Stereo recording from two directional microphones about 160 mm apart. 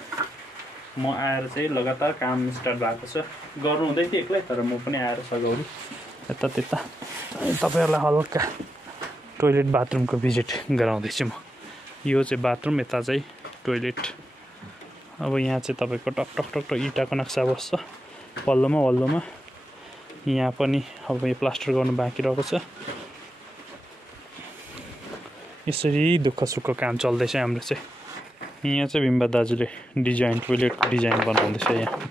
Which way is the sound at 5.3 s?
40° left (ahead or behind).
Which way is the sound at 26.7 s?
5° right (ahead or behind).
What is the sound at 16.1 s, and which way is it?
Speech, centre (ahead or behind).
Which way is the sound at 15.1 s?
5° left (ahead or behind).